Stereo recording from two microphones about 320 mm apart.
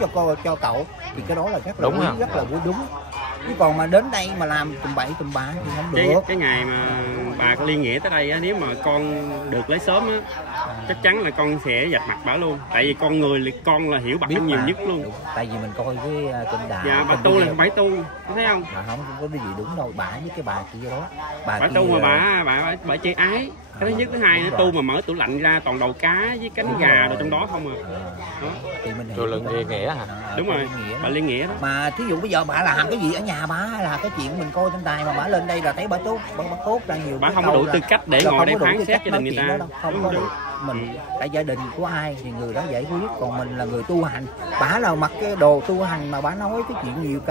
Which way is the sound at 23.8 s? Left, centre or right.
Right.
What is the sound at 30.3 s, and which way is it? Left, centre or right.
Speech, right.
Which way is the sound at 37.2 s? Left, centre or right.
Right.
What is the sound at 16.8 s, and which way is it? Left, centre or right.
Speech, right.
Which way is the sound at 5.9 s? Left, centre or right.
Right.